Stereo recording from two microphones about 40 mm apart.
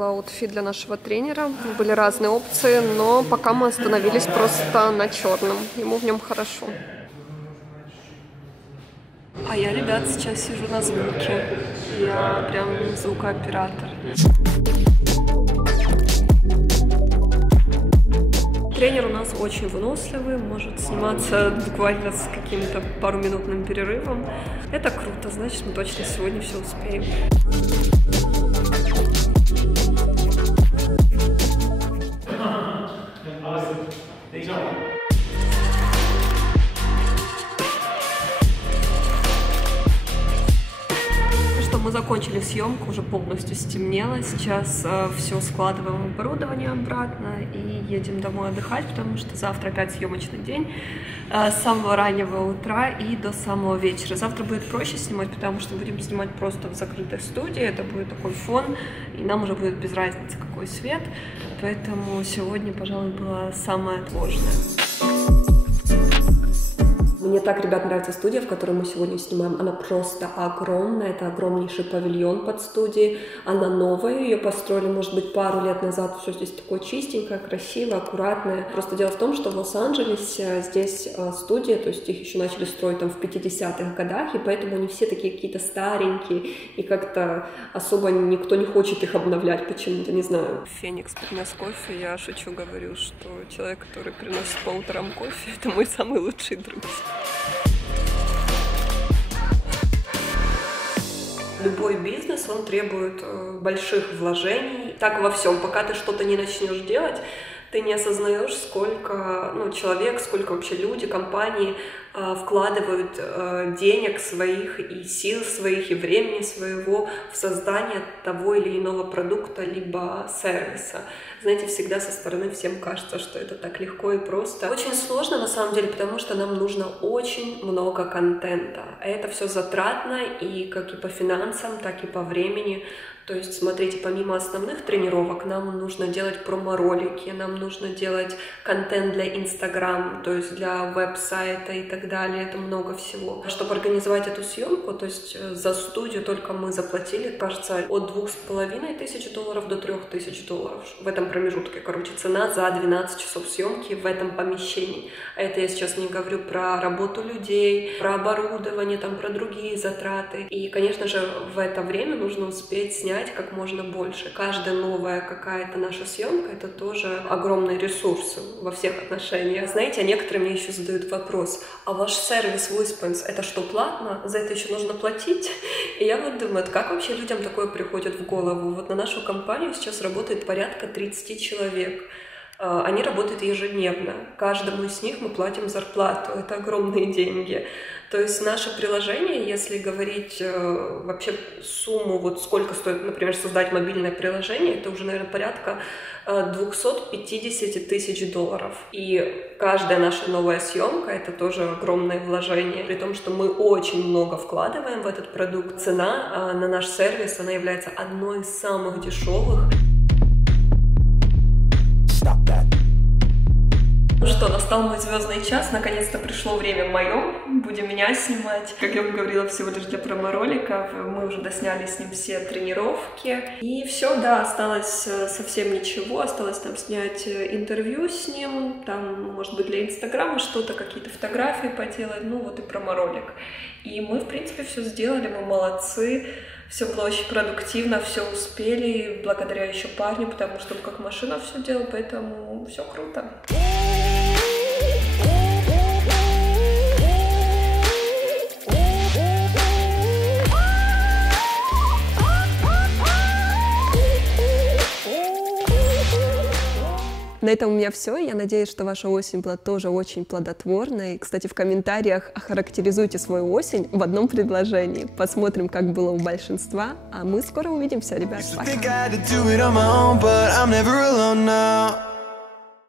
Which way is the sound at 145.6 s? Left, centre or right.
Centre.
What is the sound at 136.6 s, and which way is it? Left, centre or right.
Speech, centre.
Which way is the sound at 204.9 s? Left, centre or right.
Centre.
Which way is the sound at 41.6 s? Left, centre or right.
Centre.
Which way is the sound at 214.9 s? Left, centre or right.
Centre.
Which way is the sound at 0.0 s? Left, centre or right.
Centre.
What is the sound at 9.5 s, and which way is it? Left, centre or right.
A woman's voice, centre.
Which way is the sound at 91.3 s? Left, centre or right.
Right.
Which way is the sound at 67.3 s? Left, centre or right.
Centre.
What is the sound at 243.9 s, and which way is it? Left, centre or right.
Music, centre.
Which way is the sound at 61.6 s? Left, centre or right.
Centre.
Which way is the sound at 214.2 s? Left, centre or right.
Centre.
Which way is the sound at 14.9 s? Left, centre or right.
Centre.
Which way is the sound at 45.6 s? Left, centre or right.
Centre.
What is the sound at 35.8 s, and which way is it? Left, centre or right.
Music, centre.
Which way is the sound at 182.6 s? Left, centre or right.
Centre.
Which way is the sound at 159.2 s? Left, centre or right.
Centre.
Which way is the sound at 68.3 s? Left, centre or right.
Centre.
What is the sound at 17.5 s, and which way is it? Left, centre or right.
Speech, centre.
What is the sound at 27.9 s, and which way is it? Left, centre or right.
Music, centre.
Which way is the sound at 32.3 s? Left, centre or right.
Centre.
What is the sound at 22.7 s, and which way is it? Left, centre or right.
A woman's voice, centre.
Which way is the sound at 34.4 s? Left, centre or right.
Centre.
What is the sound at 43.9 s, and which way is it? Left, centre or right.
A woman's voice, centre.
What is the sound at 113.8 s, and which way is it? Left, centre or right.
A woman's voice, centre.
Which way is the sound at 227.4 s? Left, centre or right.
Centre.